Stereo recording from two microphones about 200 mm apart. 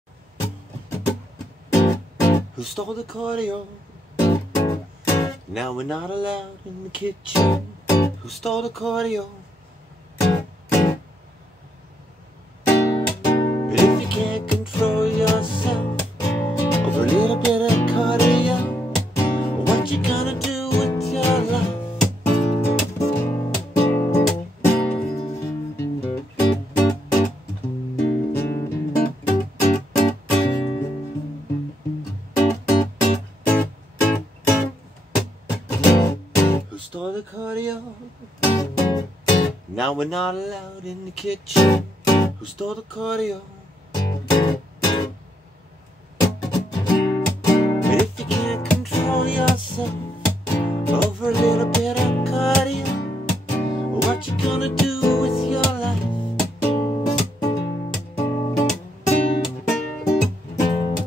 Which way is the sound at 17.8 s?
25° left (ahead or behind).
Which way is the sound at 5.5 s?
Centre (ahead or behind).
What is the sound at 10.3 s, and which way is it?
Music, 15° left (ahead or behind).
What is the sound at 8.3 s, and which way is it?
Speech, centre (ahead or behind).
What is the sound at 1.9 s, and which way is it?
Music, 15° left (ahead or behind).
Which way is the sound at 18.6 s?
10° left (ahead or behind).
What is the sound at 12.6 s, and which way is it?
Music, 15° left (ahead or behind).